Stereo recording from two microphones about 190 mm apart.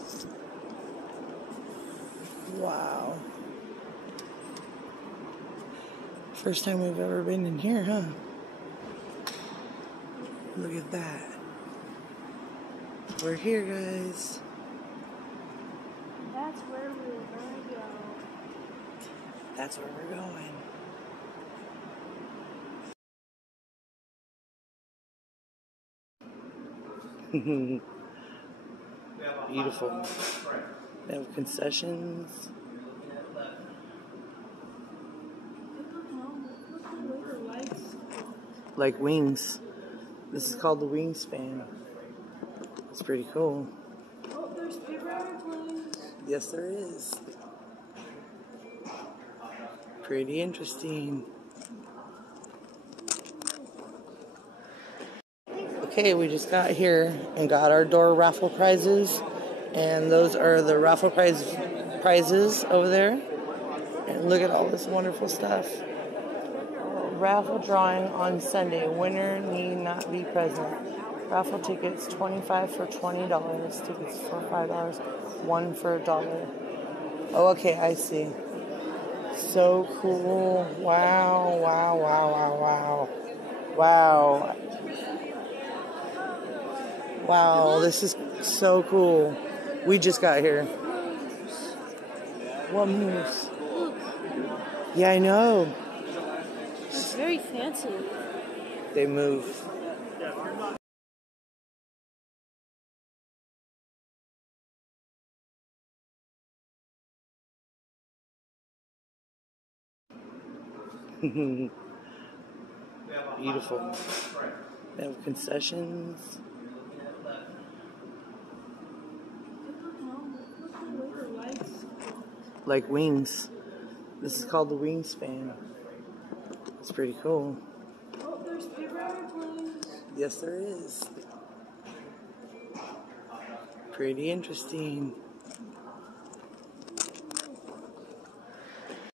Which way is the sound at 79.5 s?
25° right (ahead or behind).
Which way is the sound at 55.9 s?
30° right (ahead or behind).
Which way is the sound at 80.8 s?
30° right (ahead or behind).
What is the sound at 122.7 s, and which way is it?
A man's voice, 10° right (ahead or behind).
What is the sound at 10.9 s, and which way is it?
Speech, 5° right (ahead or behind).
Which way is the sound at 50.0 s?
5° right (ahead or behind).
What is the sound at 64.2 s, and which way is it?
A woman's voice, 35° right (ahead or behind).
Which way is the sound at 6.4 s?
35° right (ahead or behind).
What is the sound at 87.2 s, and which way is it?
A man's voice, 30° right (ahead or behind).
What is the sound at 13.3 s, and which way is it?
Speech, 5° right (ahead or behind).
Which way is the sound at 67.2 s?
30° right (ahead or behind).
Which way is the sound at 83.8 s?
20° right (ahead or behind).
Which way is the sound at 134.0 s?
5° right (ahead or behind).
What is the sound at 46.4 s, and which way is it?
Speech, 5° right (ahead or behind).